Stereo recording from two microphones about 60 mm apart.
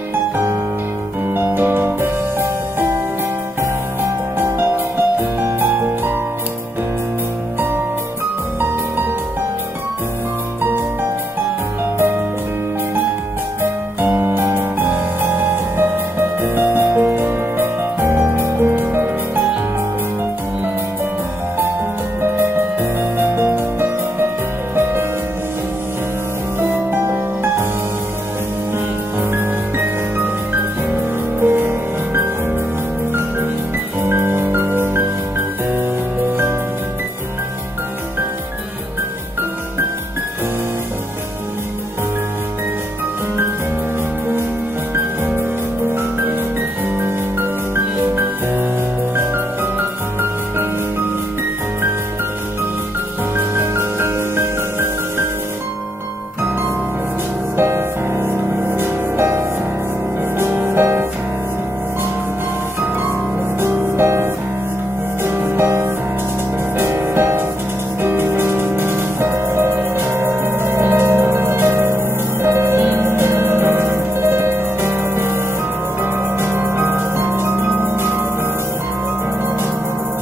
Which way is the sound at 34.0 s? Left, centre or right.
Right.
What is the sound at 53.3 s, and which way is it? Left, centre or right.
Music, right.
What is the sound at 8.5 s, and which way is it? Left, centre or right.
Music, right.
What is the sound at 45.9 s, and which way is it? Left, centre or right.
Music, right.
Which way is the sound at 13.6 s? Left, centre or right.
Right.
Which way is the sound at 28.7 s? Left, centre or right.
Right.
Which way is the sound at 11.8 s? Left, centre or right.
Right.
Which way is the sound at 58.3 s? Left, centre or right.
Right.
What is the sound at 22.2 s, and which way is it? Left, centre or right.
Music, right.